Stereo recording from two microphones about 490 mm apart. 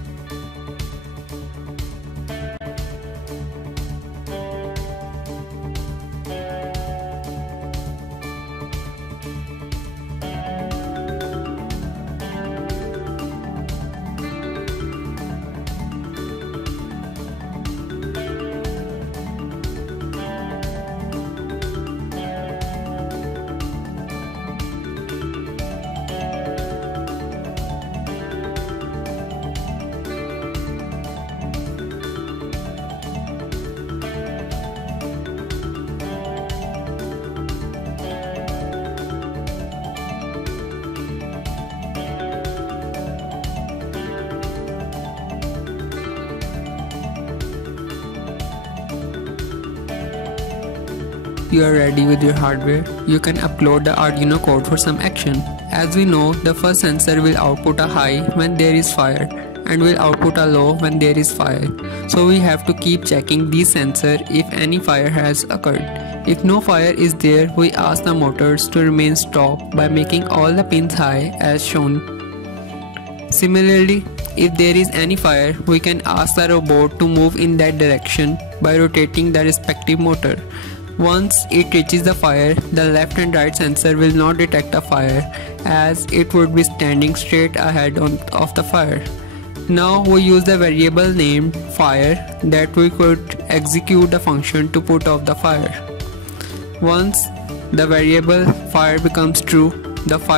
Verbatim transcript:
You are ready with your hardware, you can upload the Arduino code for some action. As we know, the first sensor will output a high when there is fire and will output a low when there is fire. So we have to keep checking these sensors if any fire has occurred. If no fire is there, we ask the motors to remain stopped by making all the pins high as shown. Similarly, if there is any fire, we can ask the robot to move in that direction by rotating the respective motor. Once it reaches the fire, the left and right sensor will not detect a fire as it would be standing straight ahead on, of the fire. Now we use the variable named fire that we could execute the function to put off the fire. Once the variable fire becomes true, the fire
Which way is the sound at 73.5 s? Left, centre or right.
Left.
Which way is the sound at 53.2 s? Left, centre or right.
Left.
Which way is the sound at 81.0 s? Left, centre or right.
Left.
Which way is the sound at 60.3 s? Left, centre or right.
Left.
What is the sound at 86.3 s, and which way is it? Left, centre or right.
Speech, left.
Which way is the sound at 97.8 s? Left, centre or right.
Left.